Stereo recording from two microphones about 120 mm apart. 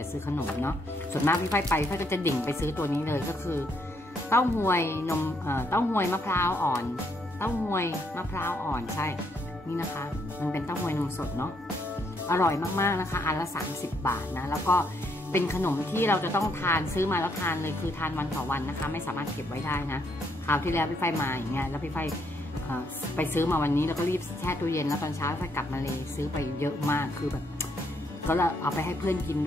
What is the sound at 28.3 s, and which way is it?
Speech, 20° left (ahead or behind).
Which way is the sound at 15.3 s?
20° left (ahead or behind).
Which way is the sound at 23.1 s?
15° left (ahead or behind).